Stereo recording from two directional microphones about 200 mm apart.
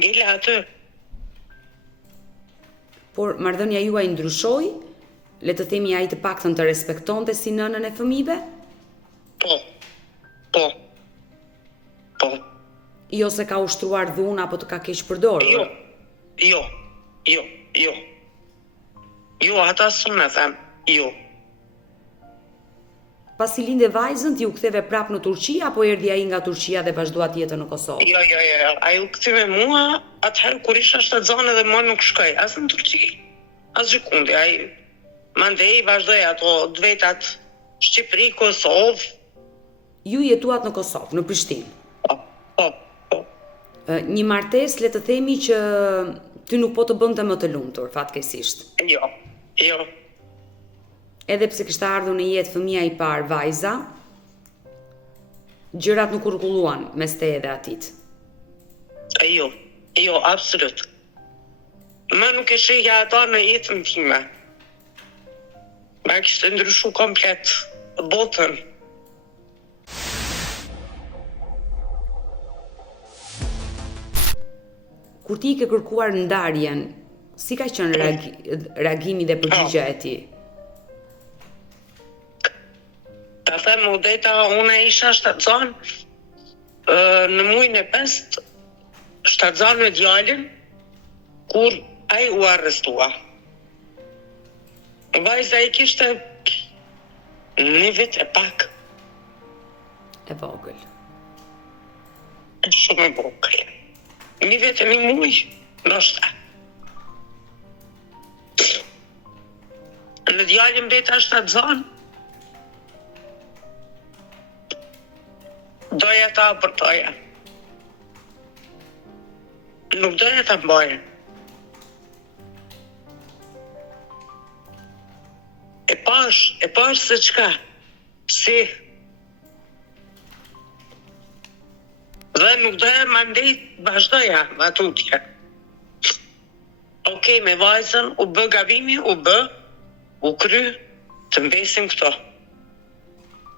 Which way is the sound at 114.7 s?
25° left (ahead or behind).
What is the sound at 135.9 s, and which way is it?
Sneeze, 25° left (ahead or behind).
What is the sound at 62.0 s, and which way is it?
A man's voice, 25° left (ahead or behind).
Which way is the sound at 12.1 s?
25° left (ahead or behind).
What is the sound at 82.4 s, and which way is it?
Tick-tock, 25° left (ahead or behind).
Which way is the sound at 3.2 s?
Centre (ahead or behind).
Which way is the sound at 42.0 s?
25° left (ahead or behind).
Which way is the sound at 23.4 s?
Centre (ahead or behind).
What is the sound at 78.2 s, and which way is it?
A woman's voice, centre (ahead or behind).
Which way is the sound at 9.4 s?
25° left (ahead or behind).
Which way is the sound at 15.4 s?
25° left (ahead or behind).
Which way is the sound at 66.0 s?
25° left (ahead or behind).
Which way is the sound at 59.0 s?
25° left (ahead or behind).